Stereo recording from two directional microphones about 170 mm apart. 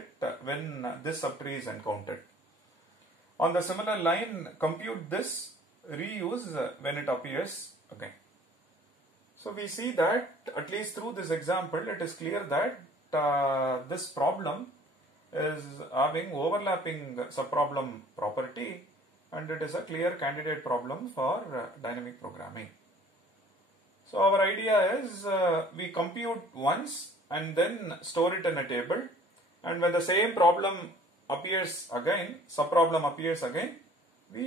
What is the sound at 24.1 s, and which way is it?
Speech, 25° left (ahead or behind).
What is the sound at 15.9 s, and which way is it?
Speech, 25° left (ahead or behind).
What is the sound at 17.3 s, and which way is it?
Speech, 25° left (ahead or behind).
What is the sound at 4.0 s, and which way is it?
Speech, 10° left (ahead or behind).